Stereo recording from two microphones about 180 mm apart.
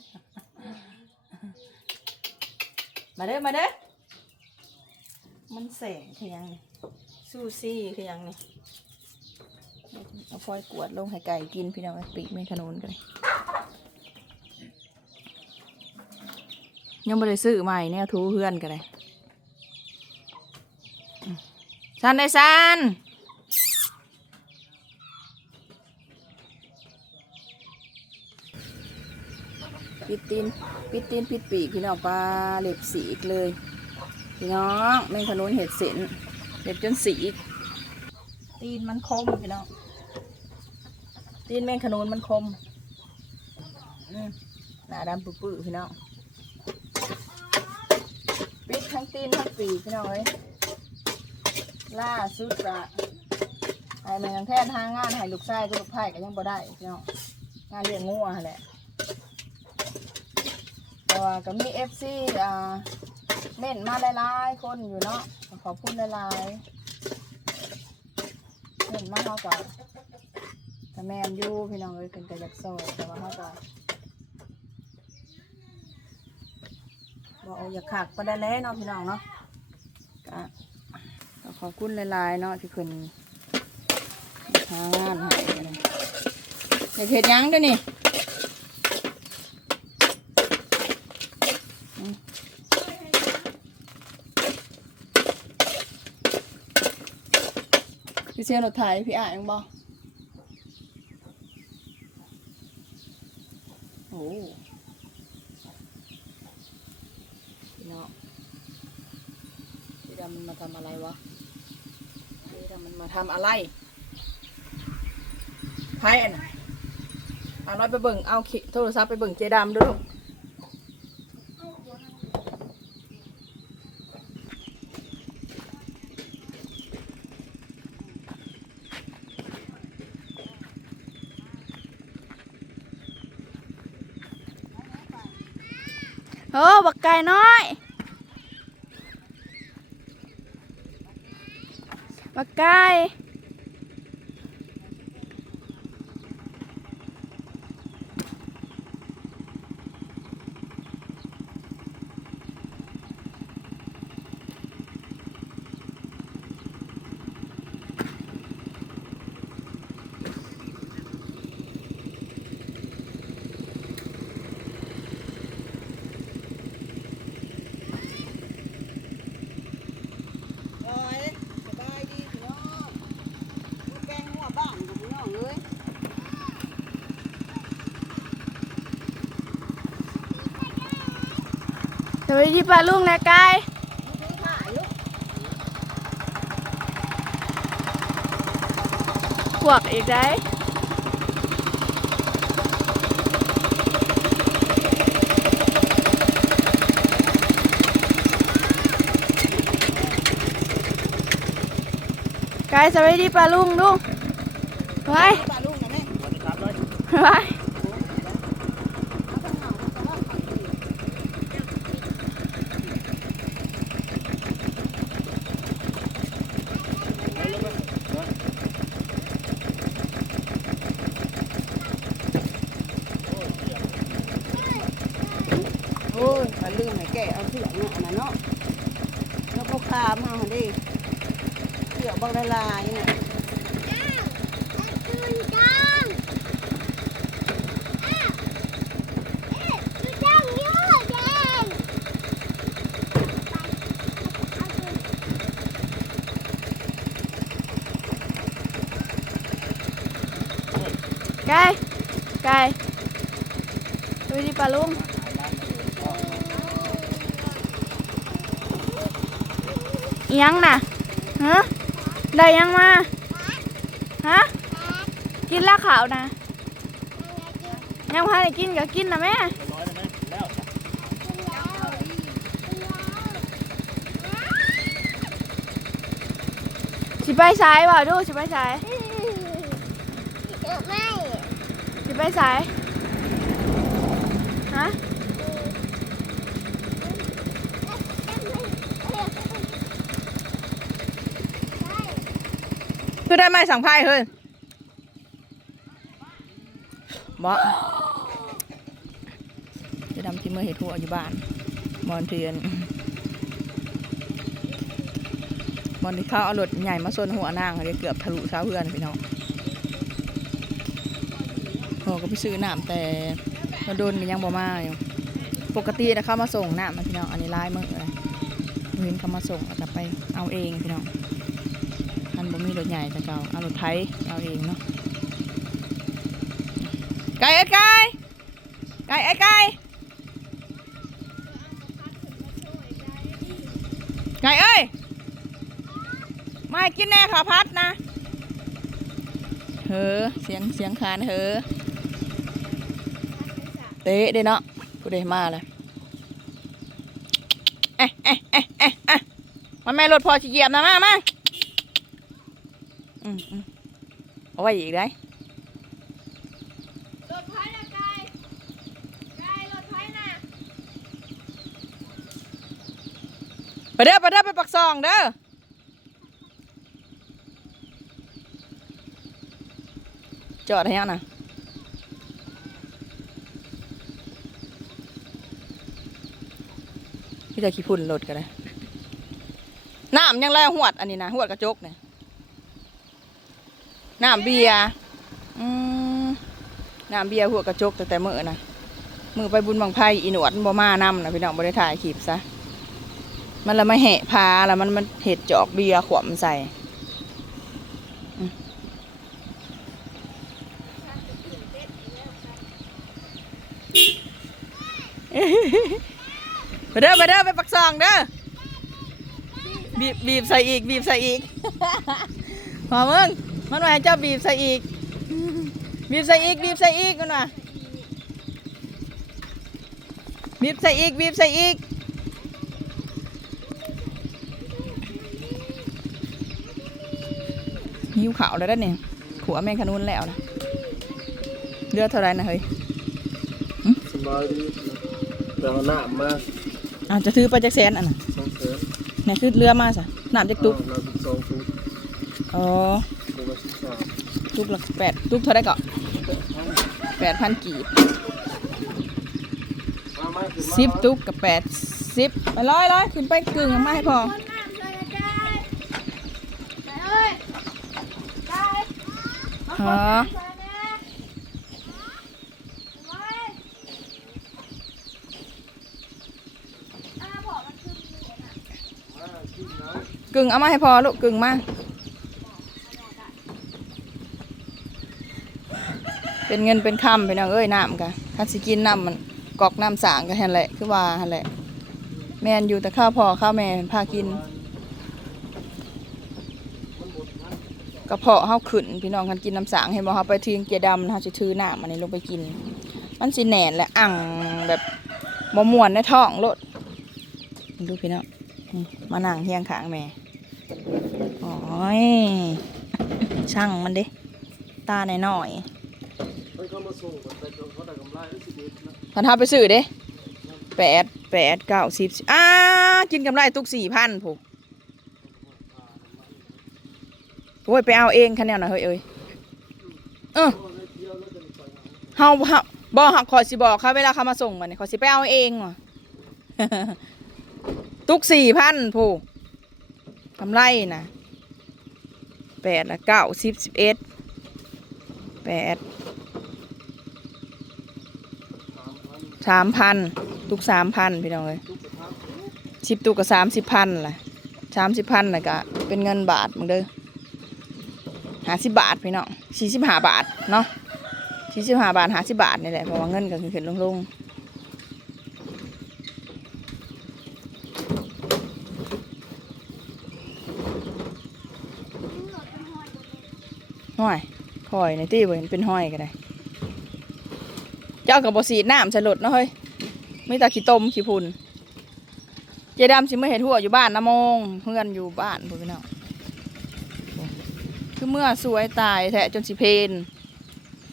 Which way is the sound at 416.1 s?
20° left (ahead or behind).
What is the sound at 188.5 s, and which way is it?
Vehicle, 15° right (ahead or behind).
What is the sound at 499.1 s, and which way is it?
Speech, 20° left (ahead or behind).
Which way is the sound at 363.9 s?
10° left (ahead or behind).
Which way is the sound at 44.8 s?
5° left (ahead or behind).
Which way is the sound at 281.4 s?
70° right (ahead or behind).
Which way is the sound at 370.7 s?
10° left (ahead or behind).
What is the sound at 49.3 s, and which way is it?
Speech, 15° right (ahead or behind).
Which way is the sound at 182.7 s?
Centre (ahead or behind).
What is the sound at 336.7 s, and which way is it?
Speech, 10° left (ahead or behind).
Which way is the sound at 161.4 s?
35° right (ahead or behind).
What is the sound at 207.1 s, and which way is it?
Vehicle, 10° right (ahead or behind).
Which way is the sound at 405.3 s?
10° left (ahead or behind).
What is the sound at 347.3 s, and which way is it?
Rodents, centre (ahead or behind).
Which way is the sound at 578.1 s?
Centre (ahead or behind).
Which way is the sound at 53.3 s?
20° right (ahead or behind).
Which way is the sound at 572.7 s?
10° left (ahead or behind).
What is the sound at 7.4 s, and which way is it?
Speech, 5° left (ahead or behind).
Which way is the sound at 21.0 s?
15° right (ahead or behind).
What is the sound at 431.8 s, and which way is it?
Speech, 15° left (ahead or behind).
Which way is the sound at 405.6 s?
Centre (ahead or behind).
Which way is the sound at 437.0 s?
30° left (ahead or behind).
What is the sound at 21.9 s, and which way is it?
Speech, centre (ahead or behind).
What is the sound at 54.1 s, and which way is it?
Speech, 5° right (ahead or behind).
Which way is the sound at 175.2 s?
25° left (ahead or behind).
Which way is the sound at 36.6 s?
5° right (ahead or behind).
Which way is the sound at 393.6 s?
15° left (ahead or behind).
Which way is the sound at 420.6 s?
20° left (ahead or behind).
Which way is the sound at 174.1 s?
40° left (ahead or behind).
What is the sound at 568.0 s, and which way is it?
Speech, 20° left (ahead or behind).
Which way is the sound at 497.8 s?
60° left (ahead or behind).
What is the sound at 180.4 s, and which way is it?
Clip-clop, 10° left (ahead or behind).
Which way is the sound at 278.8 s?
10° left (ahead or behind).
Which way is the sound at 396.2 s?
15° left (ahead or behind).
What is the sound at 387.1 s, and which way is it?
Speech, 10° left (ahead or behind).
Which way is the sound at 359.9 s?
60° left (ahead or behind).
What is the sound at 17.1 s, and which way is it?
Speech, centre (ahead or behind).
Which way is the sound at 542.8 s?
15° left (ahead or behind).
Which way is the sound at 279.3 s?
70° right (ahead or behind).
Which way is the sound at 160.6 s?
20° right (ahead or behind).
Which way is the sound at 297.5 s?
60° left (ahead or behind).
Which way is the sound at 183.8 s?
35° right (ahead or behind).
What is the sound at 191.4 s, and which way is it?
Engine, 30° right (ahead or behind).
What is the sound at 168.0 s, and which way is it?
Vehicle, 40° right (ahead or behind).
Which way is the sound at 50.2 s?
15° right (ahead or behind).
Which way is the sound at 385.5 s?
10° left (ahead or behind).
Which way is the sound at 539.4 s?
20° left (ahead or behind).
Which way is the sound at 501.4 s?
5° left (ahead or behind).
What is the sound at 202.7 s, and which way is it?
Speech, 5° right (ahead or behind).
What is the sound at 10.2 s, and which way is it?
Speech, 25° right (ahead or behind).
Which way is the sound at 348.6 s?
10° left (ahead or behind).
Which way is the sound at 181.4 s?
15° right (ahead or behind).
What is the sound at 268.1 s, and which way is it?
Speech, 10° left (ahead or behind).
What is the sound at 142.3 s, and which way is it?
Speech, 15° right (ahead or behind).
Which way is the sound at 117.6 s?
25° right (ahead or behind).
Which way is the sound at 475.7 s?
30° left (ahead or behind).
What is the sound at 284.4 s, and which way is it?
Vehicle, 65° right (ahead or behind).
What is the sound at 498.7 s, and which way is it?
Speech, 35° left (ahead or behind).